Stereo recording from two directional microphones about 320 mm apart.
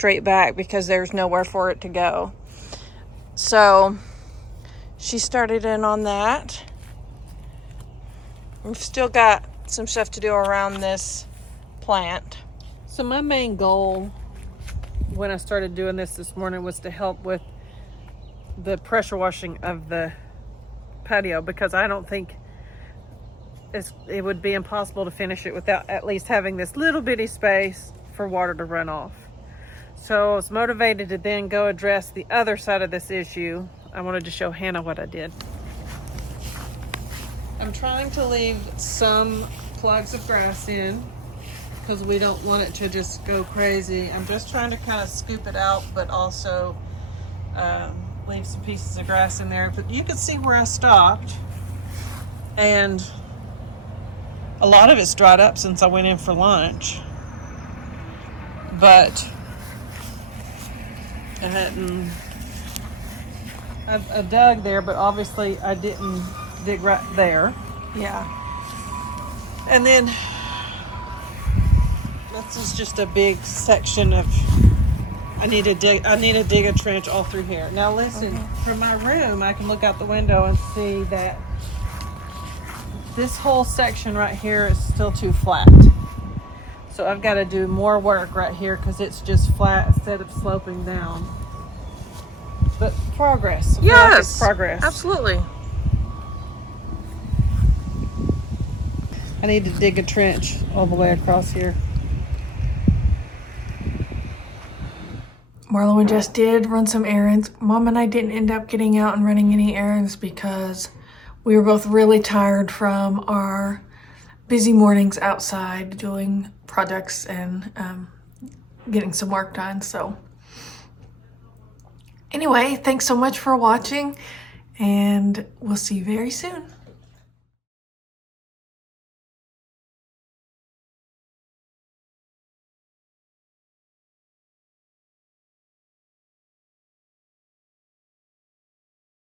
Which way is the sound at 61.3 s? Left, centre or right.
Right.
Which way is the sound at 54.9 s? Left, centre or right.
Right.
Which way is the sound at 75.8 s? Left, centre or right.
Right.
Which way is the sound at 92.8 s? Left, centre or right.
Centre.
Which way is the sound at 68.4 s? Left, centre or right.
Right.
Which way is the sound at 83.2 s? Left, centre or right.
Right.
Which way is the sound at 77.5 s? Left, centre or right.
Centre.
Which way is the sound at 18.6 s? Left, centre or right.
Centre.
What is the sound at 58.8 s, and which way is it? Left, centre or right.
Speech, right.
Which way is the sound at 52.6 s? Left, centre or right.
Centre.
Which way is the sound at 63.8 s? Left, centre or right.
Right.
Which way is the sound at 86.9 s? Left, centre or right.
Centre.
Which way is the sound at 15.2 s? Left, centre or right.
Centre.